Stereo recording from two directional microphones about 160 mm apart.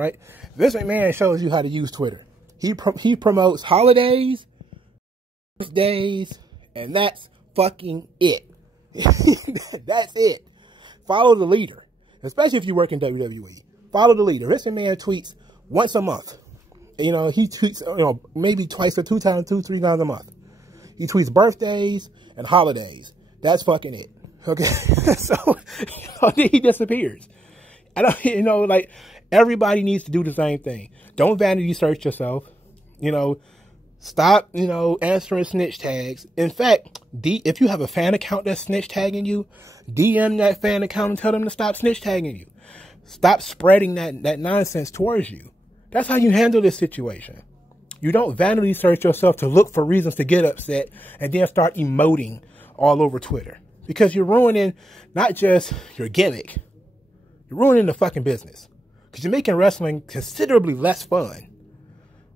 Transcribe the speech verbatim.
right? Vince McMahon shows you how to use Twitter. He pro he promotes holidays, birthdays, and that's fucking it. That's it. Follow the leader, especially if you work in W W E. Follow the leader. Vince McMahon tweets once a month. You know, he tweets, you know, maybe twice or two times, two, three times a month. He tweets birthdays and holidays. That's fucking it. Okay. So, you know, he disappears. I don't, you know, like, everybody needs to do the same thing. Don't vanity search yourself. You know, stop, you know, answering snitch tags. In fact, D if you have a fan account that's snitch tagging you, D M that fan account and tell them to stop snitch tagging you. Stop spreading that, that nonsense towards you. That's how you handle this situation. You don't vanity search yourself to look for reasons to get upset and then start emoting all over Twitter. Because you're ruining not just your gimmick, you're ruining the fucking business. Because you're making wrestling considerably less fun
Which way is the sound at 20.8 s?
20° right (ahead or behind).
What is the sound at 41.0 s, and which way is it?
Speech, 10° left (ahead or behind).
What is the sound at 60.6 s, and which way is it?
Speech, 10° right (ahead or behind).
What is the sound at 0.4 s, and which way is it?
A man's voice, centre (ahead or behind).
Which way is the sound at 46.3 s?
Centre (ahead or behind).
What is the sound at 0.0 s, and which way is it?
Speech, 15° right (ahead or behind).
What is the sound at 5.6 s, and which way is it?
Speech, 35° right (ahead or behind).